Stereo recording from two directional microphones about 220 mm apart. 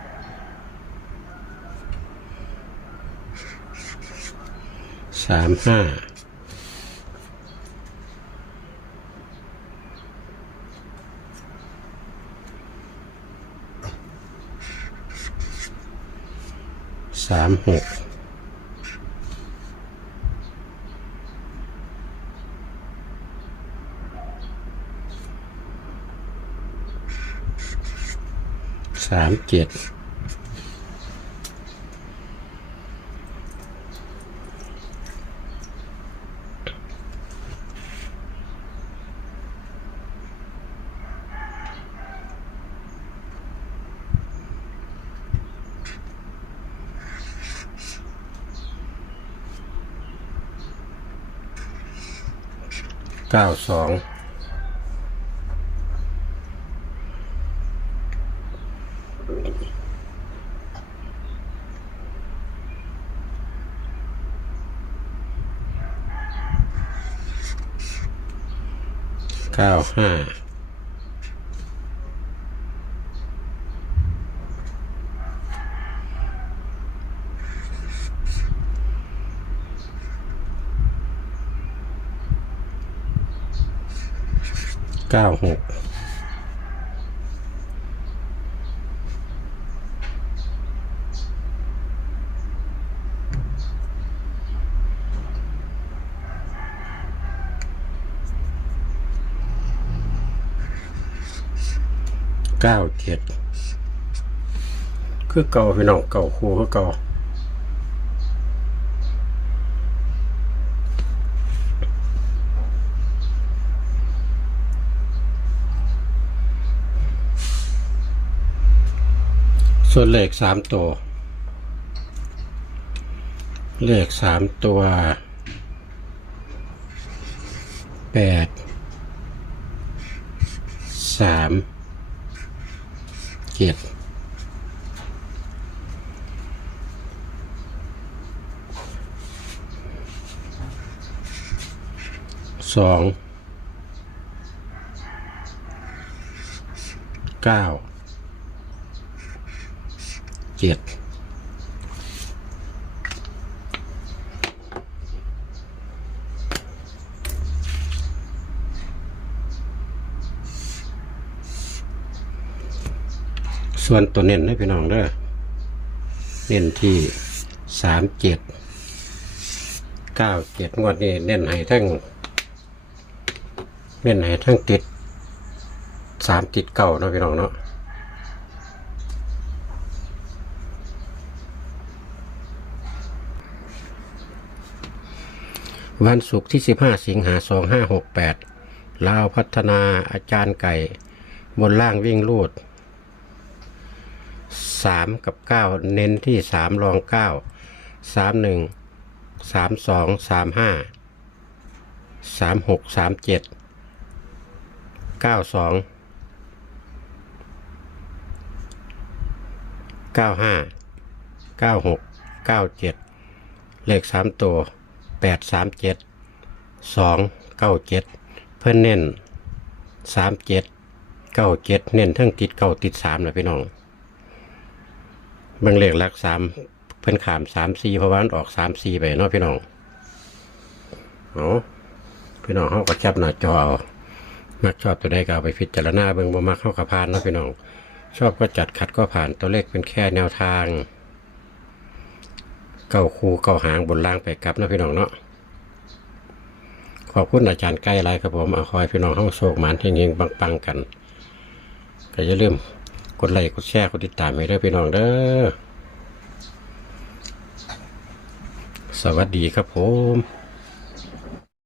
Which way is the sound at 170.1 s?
30° right (ahead or behind).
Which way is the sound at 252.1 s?
25° left (ahead or behind).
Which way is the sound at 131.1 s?
35° right (ahead or behind).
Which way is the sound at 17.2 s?
35° right (ahead or behind).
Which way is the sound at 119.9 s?
30° right (ahead or behind).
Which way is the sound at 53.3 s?
25° right (ahead or behind).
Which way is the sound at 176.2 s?
15° left (ahead or behind).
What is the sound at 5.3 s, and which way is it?
Speech, 35° right (ahead or behind).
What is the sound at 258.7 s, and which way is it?
Speech, 35° left (ahead or behind).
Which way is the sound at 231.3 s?
10° left (ahead or behind).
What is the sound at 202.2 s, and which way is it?
Speech, 35° left (ahead or behind).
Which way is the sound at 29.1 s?
35° right (ahead or behind).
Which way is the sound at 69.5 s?
35° right (ahead or behind).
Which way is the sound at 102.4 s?
35° right (ahead or behind).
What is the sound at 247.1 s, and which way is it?
Speech, 35° left (ahead or behind).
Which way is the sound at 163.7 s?
35° right (ahead or behind).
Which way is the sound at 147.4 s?
35° right (ahead or behind).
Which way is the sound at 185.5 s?
40° left (ahead or behind).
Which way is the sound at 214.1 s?
35° left (ahead or behind).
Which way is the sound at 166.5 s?
40° right (ahead or behind).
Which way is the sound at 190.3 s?
40° left (ahead or behind).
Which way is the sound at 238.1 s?
35° left (ahead or behind).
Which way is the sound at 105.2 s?
10° right (ahead or behind).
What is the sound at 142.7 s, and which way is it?
Speech, 35° right (ahead or behind).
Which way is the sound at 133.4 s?
35° right (ahead or behind).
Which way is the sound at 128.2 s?
35° right (ahead or behind).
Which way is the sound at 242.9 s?
40° left (ahead or behind).